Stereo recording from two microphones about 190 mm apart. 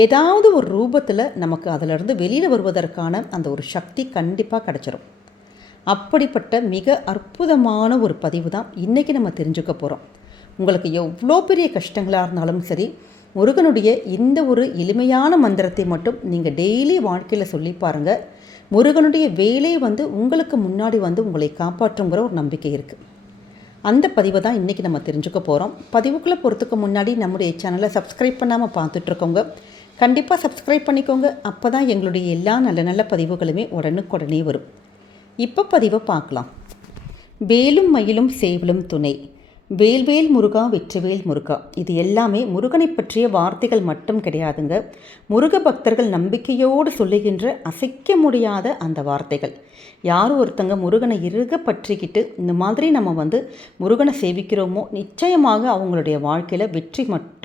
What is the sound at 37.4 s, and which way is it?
A woman's voice, 25° left (ahead or behind).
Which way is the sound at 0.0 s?
25° left (ahead or behind).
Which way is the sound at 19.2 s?
20° left (ahead or behind).